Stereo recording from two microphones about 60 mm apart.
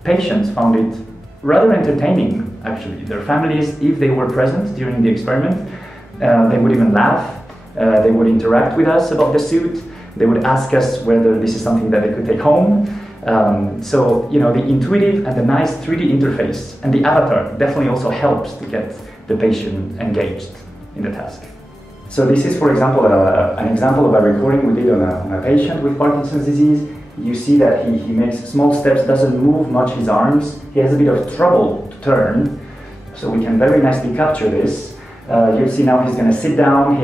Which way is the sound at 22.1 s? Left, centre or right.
Left.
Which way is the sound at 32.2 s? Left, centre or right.
Centre.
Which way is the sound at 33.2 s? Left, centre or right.
Left.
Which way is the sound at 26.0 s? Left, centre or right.
Centre.